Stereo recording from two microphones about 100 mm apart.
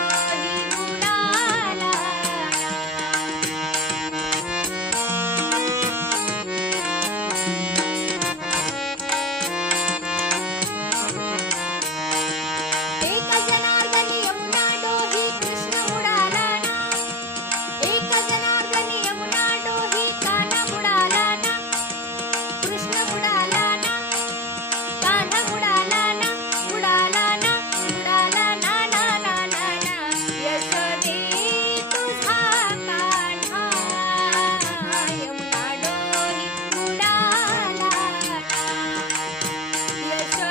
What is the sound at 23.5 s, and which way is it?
Music, 15° left (ahead or behind).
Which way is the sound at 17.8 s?
40° left (ahead or behind).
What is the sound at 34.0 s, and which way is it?
Music, 15° left (ahead or behind).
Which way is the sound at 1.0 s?
10° left (ahead or behind).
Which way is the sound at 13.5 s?
40° left (ahead or behind).